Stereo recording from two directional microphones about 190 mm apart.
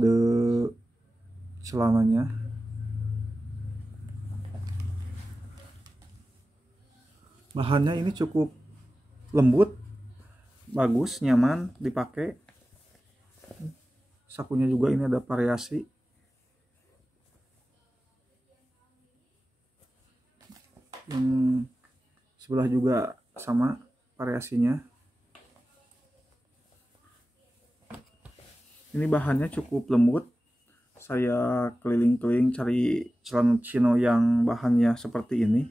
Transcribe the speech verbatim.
de celananya. Bahannya ini cukup lembut, bagus, nyaman dipakai. Sakunya juga ini ada variasi. Yang sebelah juga sama variasinya. Ini bahannya cukup lembut. Saya keliling-keliling cari celana chino yang bahannya seperti ini.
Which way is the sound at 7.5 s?
30° right (ahead or behind).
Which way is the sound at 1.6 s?
15° right (ahead or behind).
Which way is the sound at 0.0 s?
20° right (ahead or behind).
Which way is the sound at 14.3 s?
15° right (ahead or behind).